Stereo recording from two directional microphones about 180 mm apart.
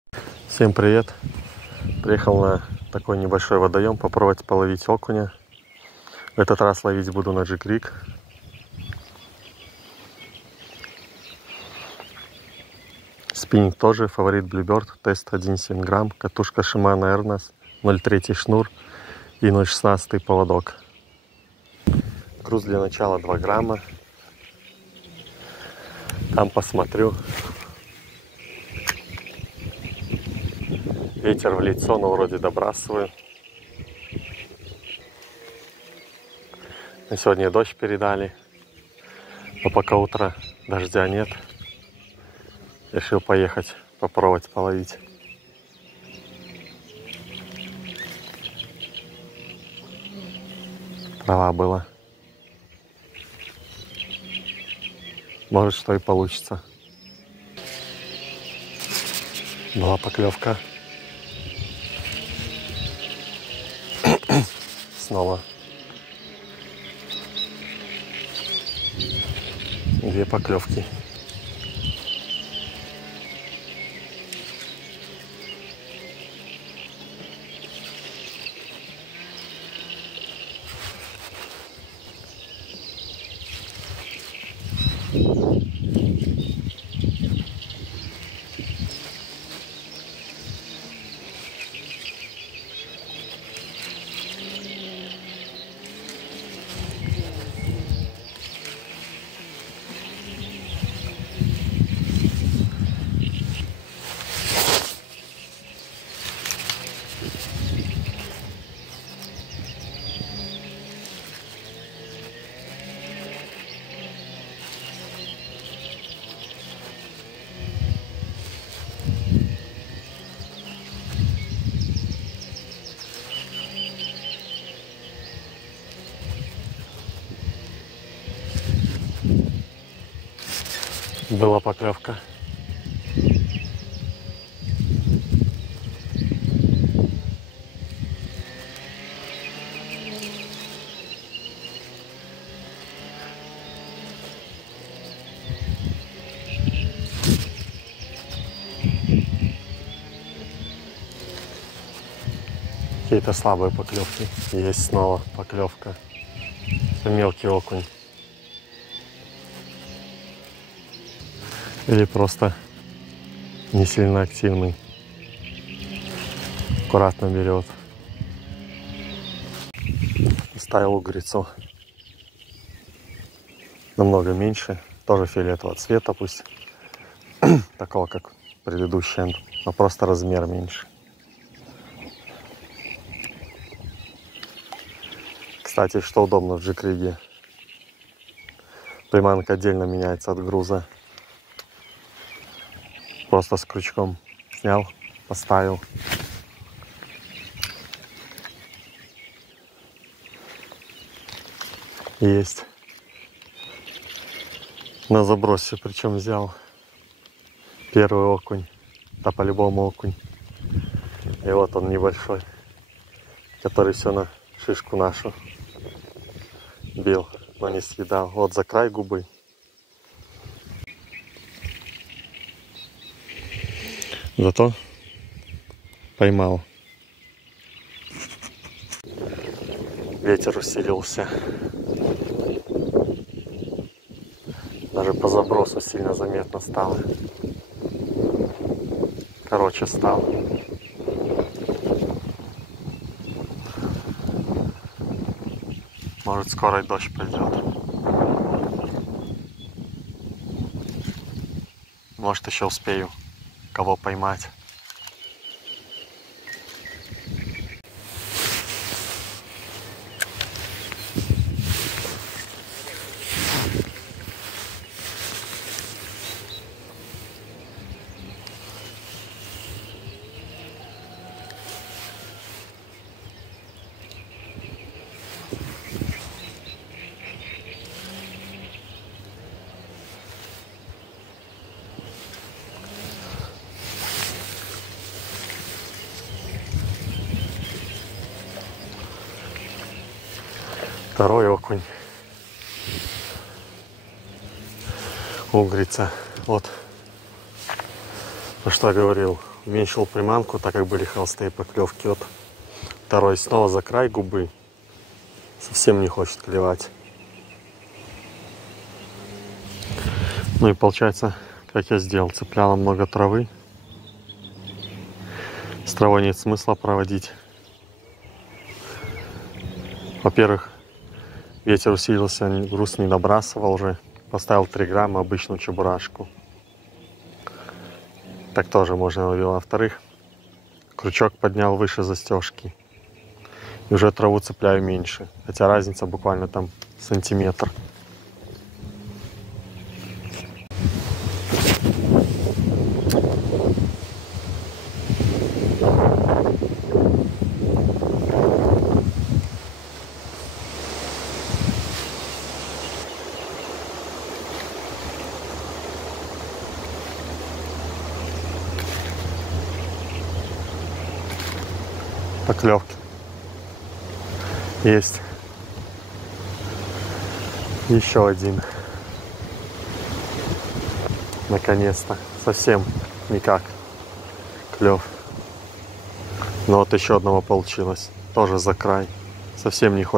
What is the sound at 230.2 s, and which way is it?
Speech, 5° right (ahead or behind).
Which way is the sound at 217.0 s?
20° right (ahead or behind).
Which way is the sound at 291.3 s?
10° right (ahead or behind).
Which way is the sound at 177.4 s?
15° right (ahead or behind).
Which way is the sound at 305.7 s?
15° right (ahead or behind).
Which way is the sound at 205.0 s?
15° right (ahead or behind).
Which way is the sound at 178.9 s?
20° right (ahead or behind).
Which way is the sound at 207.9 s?
15° right (ahead or behind).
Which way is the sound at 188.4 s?
5° right (ahead or behind).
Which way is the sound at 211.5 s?
20° right (ahead or behind).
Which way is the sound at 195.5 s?
10° right (ahead or behind).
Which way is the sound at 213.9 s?
25° right (ahead or behind).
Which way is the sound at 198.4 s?
15° left (ahead or behind).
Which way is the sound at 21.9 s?
25° right (ahead or behind).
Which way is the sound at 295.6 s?
Centre (ahead or behind).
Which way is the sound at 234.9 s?
15° right (ahead or behind).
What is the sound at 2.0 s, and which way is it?
Speech, 10° right (ahead or behind).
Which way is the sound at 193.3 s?
15° right (ahead or behind).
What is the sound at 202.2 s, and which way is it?
Speech, 15° right (ahead or behind).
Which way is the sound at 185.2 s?
20° right (ahead or behind).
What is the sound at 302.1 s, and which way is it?
Speech, 5° right (ahead or behind).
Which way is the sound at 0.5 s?
10° left (ahead or behind).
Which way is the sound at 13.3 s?
Centre (ahead or behind).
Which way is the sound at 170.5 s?
20° right (ahead or behind).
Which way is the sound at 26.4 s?
5° right (ahead or behind).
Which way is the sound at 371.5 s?
10° right (ahead or behind).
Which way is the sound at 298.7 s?
10° right (ahead or behind).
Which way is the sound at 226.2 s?
Centre (ahead or behind).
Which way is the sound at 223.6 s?
Centre (ahead or behind).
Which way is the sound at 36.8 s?
5° right (ahead or behind).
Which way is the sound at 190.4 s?
20° right (ahead or behind).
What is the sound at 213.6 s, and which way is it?
Speech, 25° right (ahead or behind).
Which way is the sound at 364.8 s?
10° right (ahead or behind).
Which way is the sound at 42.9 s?
5° right (ahead or behind).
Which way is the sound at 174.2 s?
10° right (ahead or behind).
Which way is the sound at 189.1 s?
15° right (ahead or behind).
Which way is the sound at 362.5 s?
Centre (ahead or behind).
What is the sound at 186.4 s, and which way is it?
Speech, 15° right (ahead or behind).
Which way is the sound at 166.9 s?
10° right (ahead or behind).